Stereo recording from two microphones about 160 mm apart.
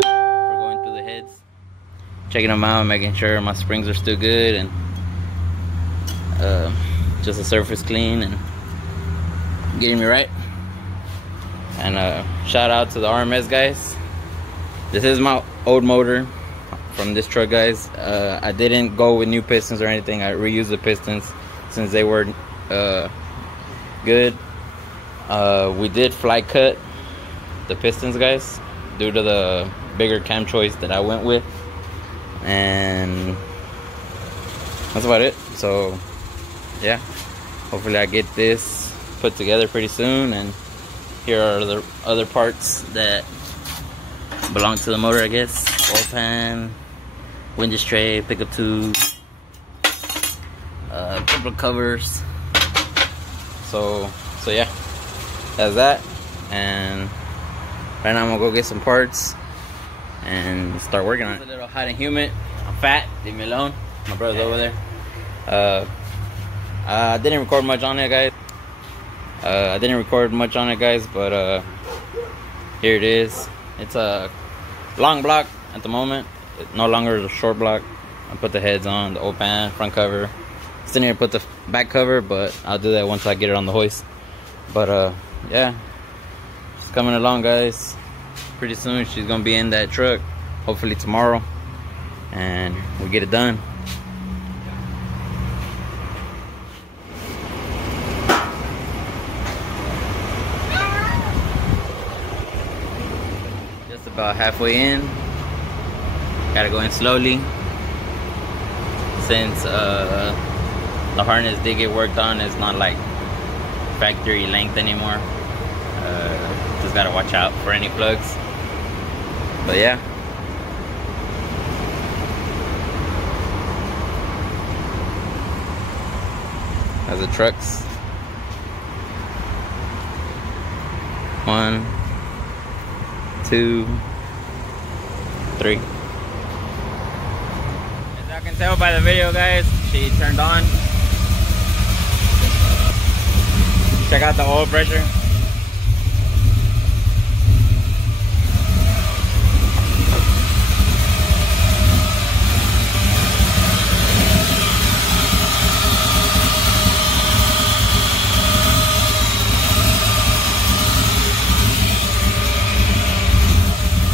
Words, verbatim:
for going through the heads, checking them out, making sure my springs are still good, and uh, just the surface clean, and getting me right. And uh, shout out to the R M S guys. This is my old motor from this truck, guys. uh, I didn't go with new pistons or anything. I reused the pistons since they were uh, good. Uh, we did fly cut the pistons, guys, due to the bigger cam choice that I went with, and that's about it. So yeah, hopefully I get this put together pretty soon, and here are the other parts that belong to the motor, I guess. Oil pan, window tray, pickup tube, uh, a couple of covers. So, so yeah, that's that. And right now I'm gonna go get some parts and start working on it. It's a little hot and humid. I'm fat. Leave me alone. My brother's over there. Uh, I didn't record much on it, guys. Uh, I didn't record much on it, guys, but uh, here it is. It's a long block at the moment. It no longer is a short block. I put the heads on, the old pan, front cover. Still need to put the back cover, but I'll do that once I get it on the hoist. But uh, yeah, she's coming along, guys. Pretty soon she's gonna be in that truck. Hopefully tomorrow, and we get it done. About halfway in. Gotta go in slowly since uh, the harness did get worked on. It's not like factory length anymore. Uh, just gotta watch out for any plugs. But yeah, as the trucks, one, two, three. As I can tell by the video, guys, she turned on. Check out the oil pressure.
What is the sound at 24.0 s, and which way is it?
Speech, 15° left (ahead or behind).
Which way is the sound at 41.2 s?
5° left (ahead or behind).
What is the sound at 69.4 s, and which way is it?
Speech, 10° left (ahead or behind).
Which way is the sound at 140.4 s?
20° left (ahead or behind).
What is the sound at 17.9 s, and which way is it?
Speech, 30° left (ahead or behind).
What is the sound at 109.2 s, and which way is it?
Speech, 5° left (ahead or behind).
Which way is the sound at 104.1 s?
15° left (ahead or behind).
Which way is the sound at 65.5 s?
10° left (ahead or behind).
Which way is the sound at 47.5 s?
10° left (ahead or behind).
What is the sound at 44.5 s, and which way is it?
Speech, 5° left (ahead or behind).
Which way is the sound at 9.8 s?
20° left (ahead or behind).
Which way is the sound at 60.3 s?
15° left (ahead or behind).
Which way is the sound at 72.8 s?
Centre (ahead or behind).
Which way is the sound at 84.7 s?
20° left (ahead or behind).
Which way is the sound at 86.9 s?
10° left (ahead or behind).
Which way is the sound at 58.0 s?
15° left (ahead or behind).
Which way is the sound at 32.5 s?
15° left (ahead or behind).